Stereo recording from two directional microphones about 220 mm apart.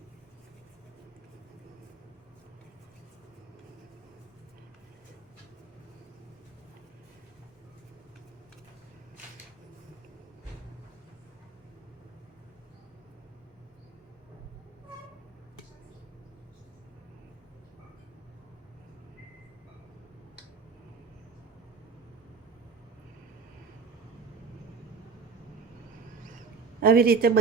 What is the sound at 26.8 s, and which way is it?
A woman's voice, 45° right (ahead or behind).